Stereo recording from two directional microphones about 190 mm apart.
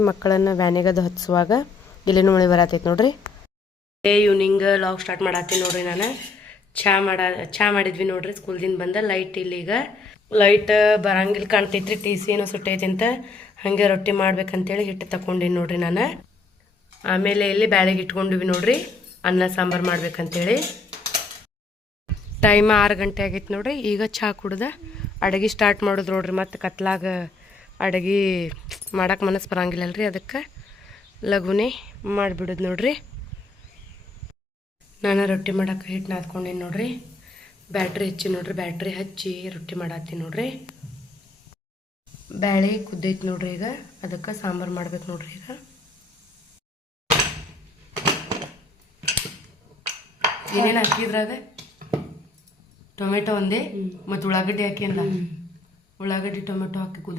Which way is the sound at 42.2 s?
20° left (ahead or behind).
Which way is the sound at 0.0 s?
15° left (ahead or behind).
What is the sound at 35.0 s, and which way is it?
A woman's voice, centre (ahead or behind).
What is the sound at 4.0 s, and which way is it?
Speech, 5° left (ahead or behind).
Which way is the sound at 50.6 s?
15° left (ahead or behind).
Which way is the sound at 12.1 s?
15° left (ahead or behind).